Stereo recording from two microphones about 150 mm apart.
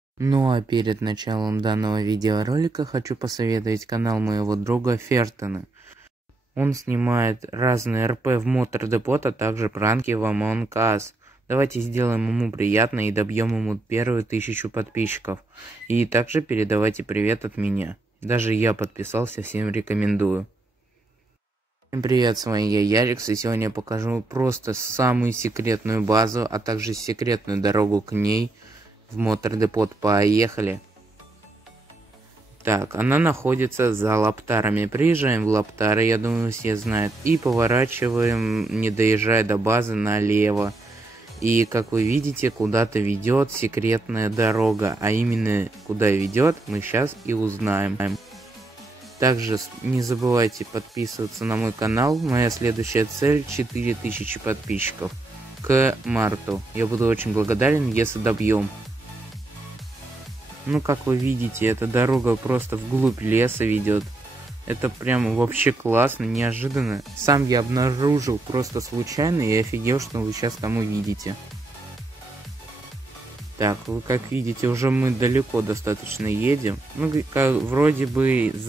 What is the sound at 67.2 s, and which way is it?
Speech, 25° right (ahead or behind).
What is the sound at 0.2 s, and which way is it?
Speech, 25° right (ahead or behind).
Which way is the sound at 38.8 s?
20° right (ahead or behind).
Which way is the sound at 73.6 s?
20° right (ahead or behind).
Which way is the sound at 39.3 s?
15° right (ahead or behind).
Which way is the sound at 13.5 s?
Centre (ahead or behind).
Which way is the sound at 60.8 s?
20° right (ahead or behind).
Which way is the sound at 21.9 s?
25° right (ahead or behind).